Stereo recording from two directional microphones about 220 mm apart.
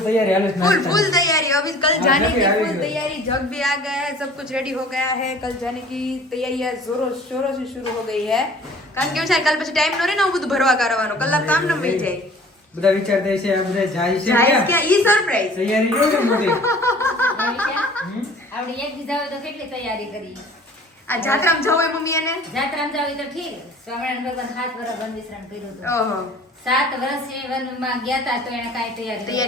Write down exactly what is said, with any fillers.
तैयारी हाल full full तैयारी अभी कल जाने की फुल तैयारी जग भी आ गया है सब कुछ रेडी हो गया है कल जाने की तैयारी जोरों शोरों से शुरू हो गई है कारण के विचार कल પછી ટાઈમ નો રે ને બધું ભરવા કરવાનો કલાક કામ ન વઈ જાય બધા વિચારતા છે આ બધા જાય છે ક્યાં કે ઈ સરપ્રાઈઝ તૈયારી નો ને મોટી આપણે એક દી જાવ તો કેટલી તૈયારી કરી આ જાત્રામાં જાવ એ મમ્મી એને જાત્રામાં જાવ તો ઠીક સ્વામિનારાયણ ભગવાન સાત વર્ષ વન વિશ્રામ કર્યો તો ઓહો સાત વર્ષ એ વનમાં ગયા તા તો એને કાઈ તૈયારી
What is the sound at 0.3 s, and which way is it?
A woman's voice, 15° left (ahead or behind).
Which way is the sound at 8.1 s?
Centre (ahead or behind).